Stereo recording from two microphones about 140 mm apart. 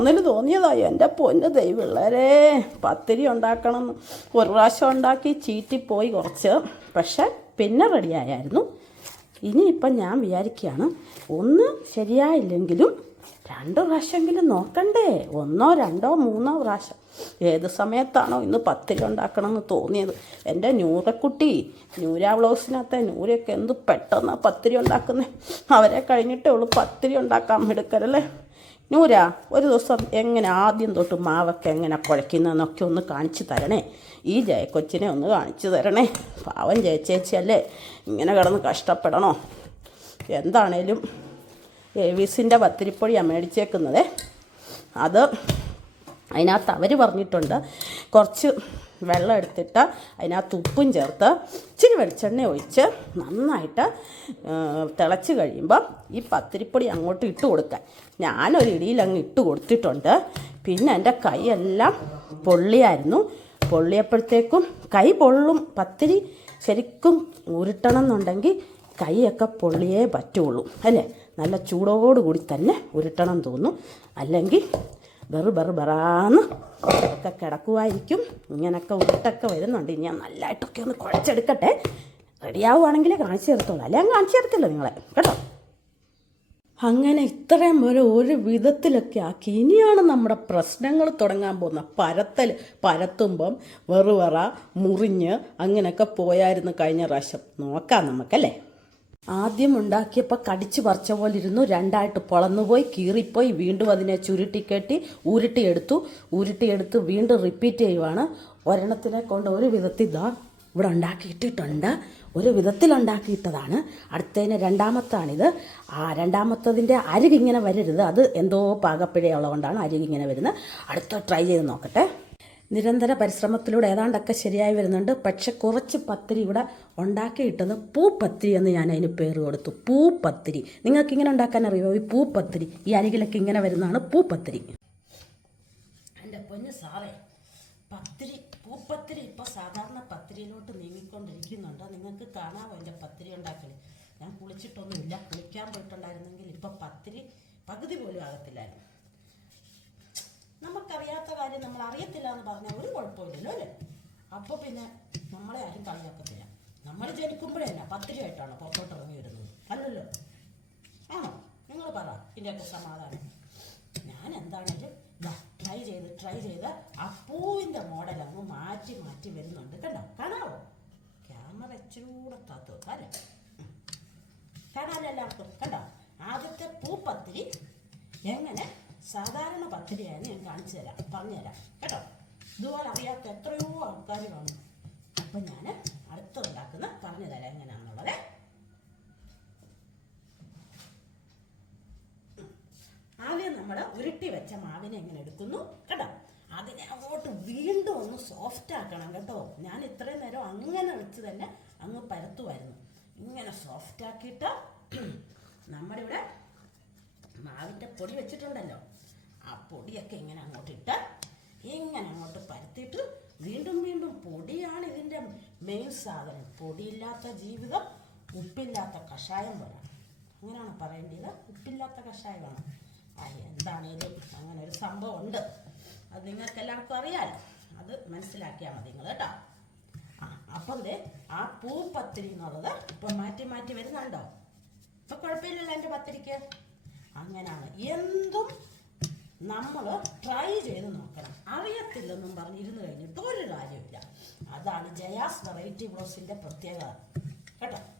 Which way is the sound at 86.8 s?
Centre (ahead or behind).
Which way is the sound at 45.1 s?
Centre (ahead or behind).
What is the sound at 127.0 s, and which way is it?
A woman's voice, centre (ahead or behind).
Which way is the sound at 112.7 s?
Centre (ahead or behind).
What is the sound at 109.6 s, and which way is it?
A woman's voice, 20° right (ahead or behind).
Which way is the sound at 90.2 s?
10° right (ahead or behind).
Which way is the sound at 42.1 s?
Centre (ahead or behind).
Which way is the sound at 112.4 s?
10° left (ahead or behind).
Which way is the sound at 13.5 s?
10° right (ahead or behind).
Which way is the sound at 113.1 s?
15° right (ahead or behind).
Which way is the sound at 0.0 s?
Centre (ahead or behind).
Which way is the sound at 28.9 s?
5° left (ahead or behind).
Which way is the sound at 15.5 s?
Centre (ahead or behind).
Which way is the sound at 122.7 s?
Centre (ahead or behind).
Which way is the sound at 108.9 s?
35° right (ahead or behind).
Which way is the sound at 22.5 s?
5° right (ahead or behind).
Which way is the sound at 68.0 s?
Centre (ahead or behind).